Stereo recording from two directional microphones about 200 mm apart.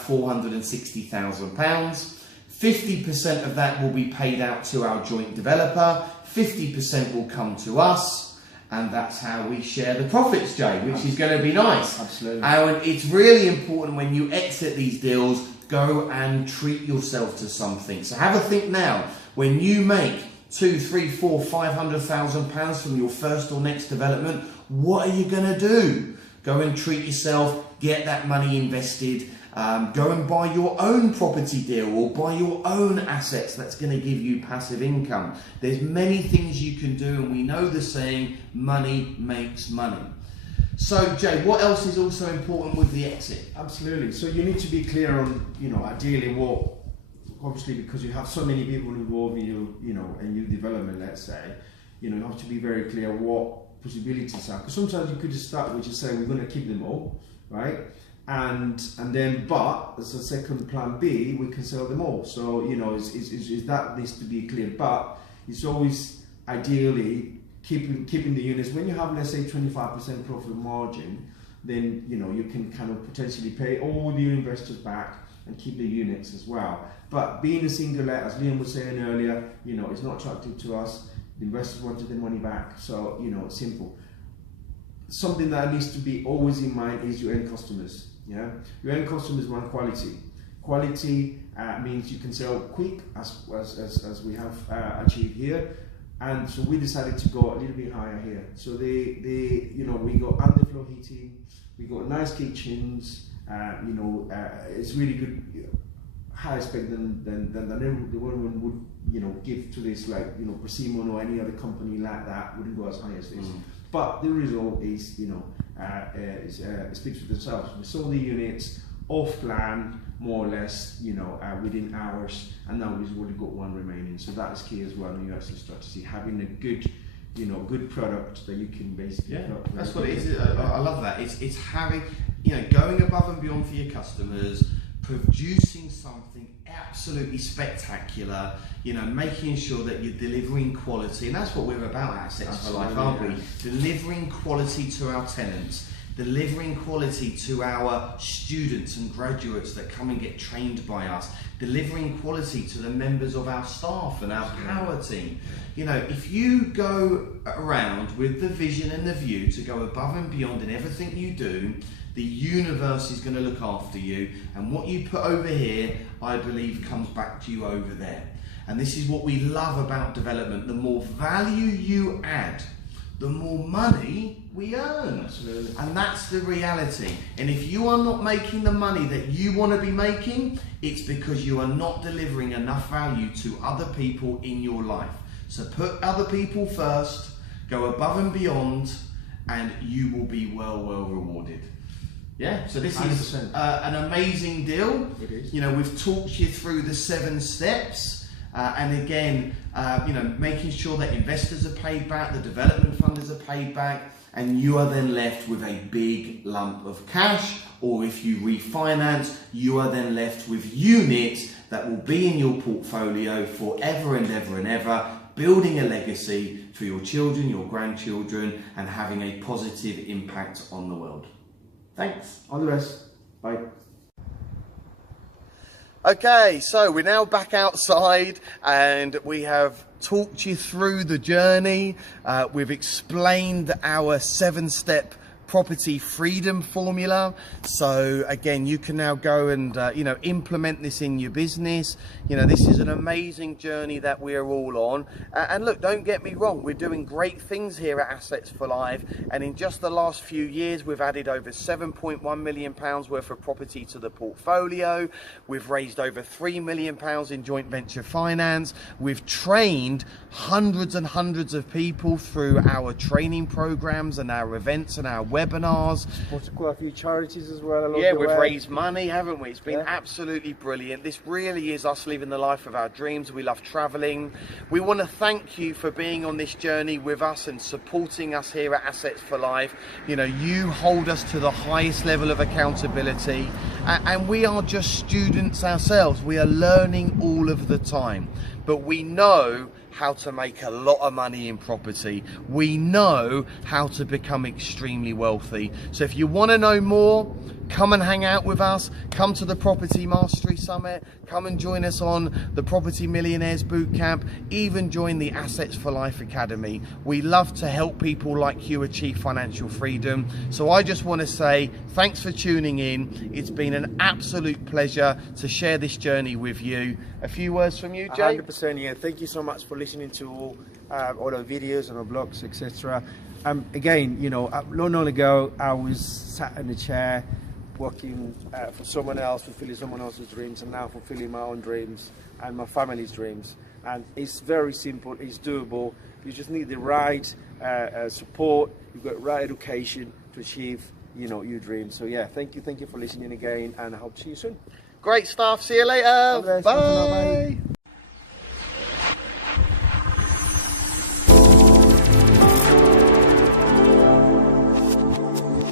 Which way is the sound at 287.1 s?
25° right (ahead or behind).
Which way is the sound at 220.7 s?
10° right (ahead or behind).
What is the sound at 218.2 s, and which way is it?
Speech, 15° right (ahead or behind).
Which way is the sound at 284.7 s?
5° right (ahead or behind).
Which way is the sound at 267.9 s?
Centre (ahead or behind).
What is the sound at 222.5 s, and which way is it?
Speech, 20° left (ahead or behind).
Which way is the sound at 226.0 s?
10° right (ahead or behind).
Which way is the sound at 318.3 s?
15° left (ahead or behind).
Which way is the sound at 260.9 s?
5° right (ahead or behind).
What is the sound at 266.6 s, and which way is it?
Speech, 20° left (ahead or behind).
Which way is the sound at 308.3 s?
5° right (ahead or behind).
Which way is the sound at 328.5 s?
15° left (ahead or behind).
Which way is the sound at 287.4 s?
5° right (ahead or behind).